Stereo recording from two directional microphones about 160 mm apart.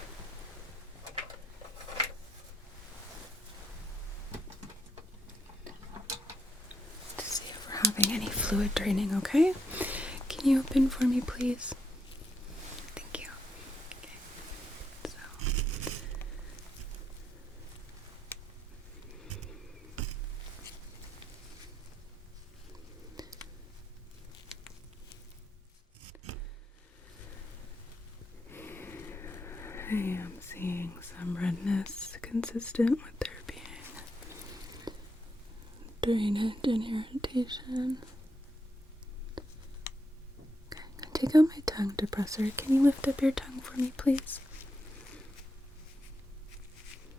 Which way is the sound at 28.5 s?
15° left (ahead or behind).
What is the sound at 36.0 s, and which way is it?
Speech, 30° right (ahead or behind).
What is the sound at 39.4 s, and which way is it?
Writing, 25° right (ahead or behind).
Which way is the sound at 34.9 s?
25° right (ahead or behind).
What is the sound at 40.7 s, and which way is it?
Speech, 25° right (ahead or behind).